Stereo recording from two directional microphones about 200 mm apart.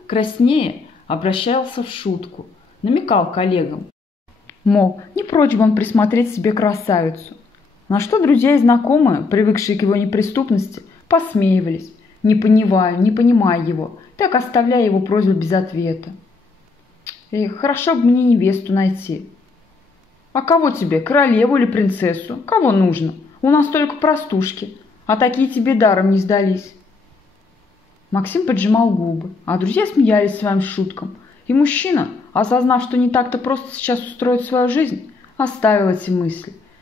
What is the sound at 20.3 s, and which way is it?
Speech, 15° left (ahead or behind).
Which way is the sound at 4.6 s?
5° left (ahead or behind).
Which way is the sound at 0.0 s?
25° left (ahead or behind).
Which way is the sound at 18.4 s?
10° left (ahead or behind).